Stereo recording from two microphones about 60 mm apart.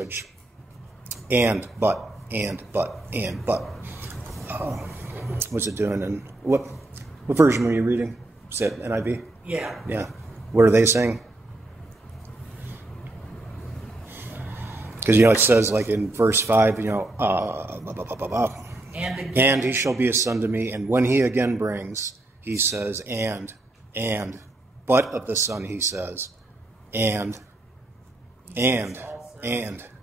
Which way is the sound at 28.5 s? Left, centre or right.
Right.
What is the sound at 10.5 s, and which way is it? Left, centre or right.
A man's voice, right.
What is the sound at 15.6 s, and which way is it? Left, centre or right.
Speech, right.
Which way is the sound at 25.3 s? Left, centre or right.
Right.